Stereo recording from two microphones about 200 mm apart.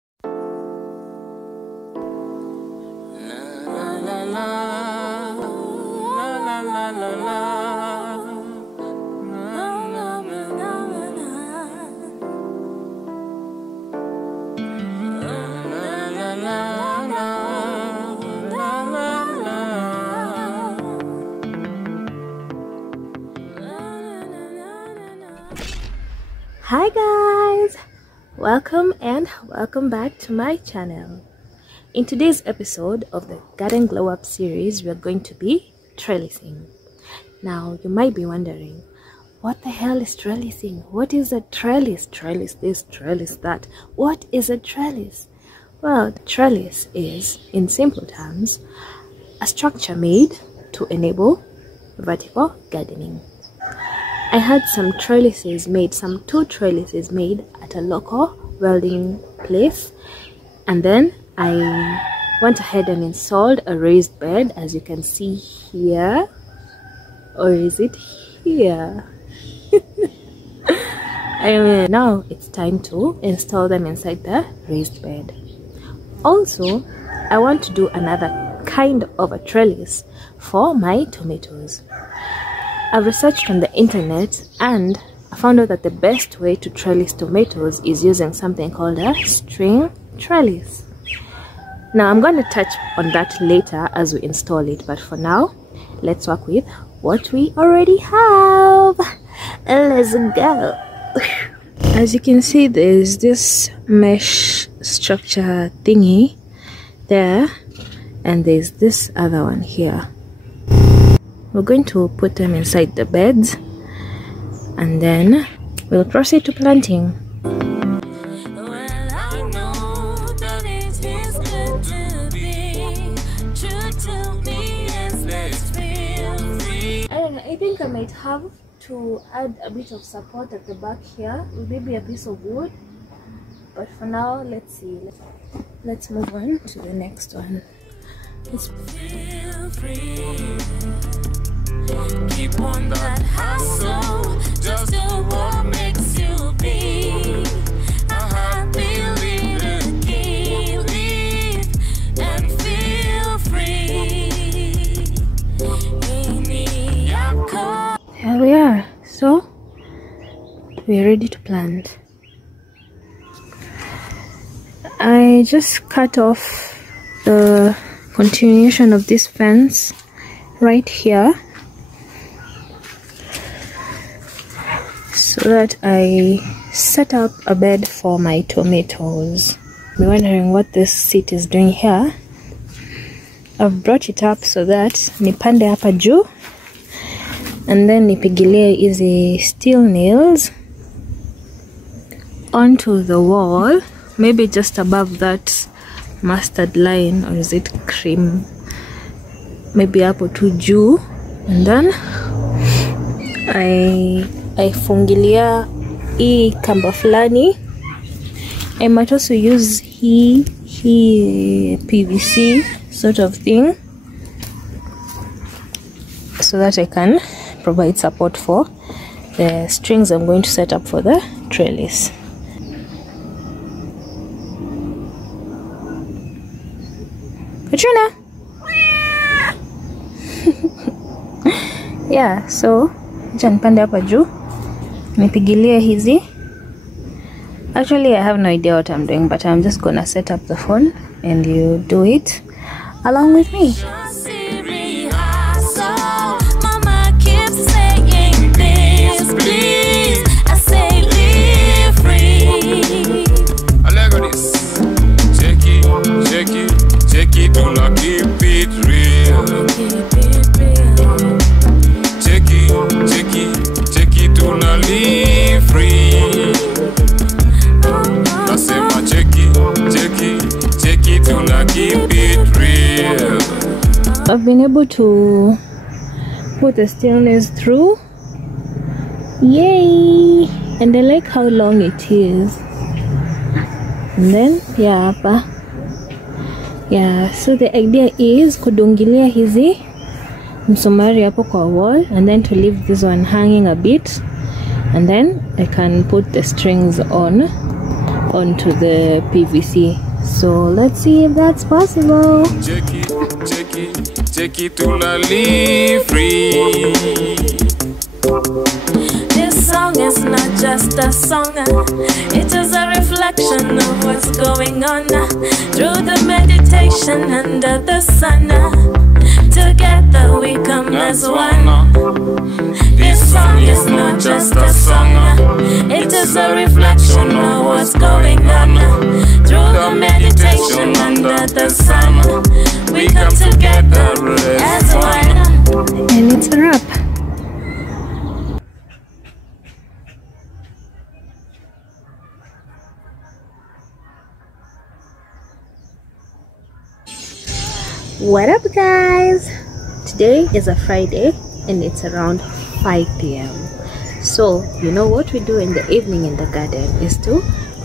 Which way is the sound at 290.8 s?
30° right (ahead or behind).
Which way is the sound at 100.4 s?
10° right (ahead or behind).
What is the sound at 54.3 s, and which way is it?
A woman's voice, 5° right (ahead or behind).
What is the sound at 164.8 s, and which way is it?
Speech, 10° right (ahead or behind).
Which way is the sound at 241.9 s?
5° right (ahead or behind).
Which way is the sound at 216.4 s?
Centre (ahead or behind).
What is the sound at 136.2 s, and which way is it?
Speech, 25° left (ahead or behind).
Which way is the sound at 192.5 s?
5° right (ahead or behind).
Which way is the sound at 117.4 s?
Centre (ahead or behind).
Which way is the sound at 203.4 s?
10° right (ahead or behind).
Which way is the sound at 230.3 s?
Centre (ahead or behind).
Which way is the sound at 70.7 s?
10° right (ahead or behind).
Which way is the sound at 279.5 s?
30° right (ahead or behind).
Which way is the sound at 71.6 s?
10° right (ahead or behind).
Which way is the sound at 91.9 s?
10° right (ahead or behind).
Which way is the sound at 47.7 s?
5° right (ahead or behind).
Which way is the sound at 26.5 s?
10° right (ahead or behind).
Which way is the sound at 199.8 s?
Centre (ahead or behind).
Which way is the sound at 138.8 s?
Centre (ahead or behind).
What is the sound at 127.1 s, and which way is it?
Music, 20° left (ahead or behind).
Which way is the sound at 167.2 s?
10° right (ahead or behind).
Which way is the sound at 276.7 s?
50° right (ahead or behind).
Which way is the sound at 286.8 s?
35° right (ahead or behind).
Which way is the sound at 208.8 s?
Centre (ahead or behind).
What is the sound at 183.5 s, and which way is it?
Speech, 5° right (ahead or behind).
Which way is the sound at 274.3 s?
20° right (ahead or behind).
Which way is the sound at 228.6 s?
10° right (ahead or behind).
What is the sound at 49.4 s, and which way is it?
A woman's voice, 5° right (ahead or behind).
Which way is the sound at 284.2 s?
35° right (ahead or behind).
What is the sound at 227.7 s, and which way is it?
Speech, centre (ahead or behind).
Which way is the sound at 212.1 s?
35° right (ahead or behind).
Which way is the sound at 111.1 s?
Centre (ahead or behind).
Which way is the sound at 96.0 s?
5° right (ahead or behind).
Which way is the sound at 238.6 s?
Centre (ahead or behind).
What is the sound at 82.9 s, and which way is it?
Speech, 10° right (ahead or behind).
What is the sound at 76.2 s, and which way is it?
Speech, 10° right (ahead or behind).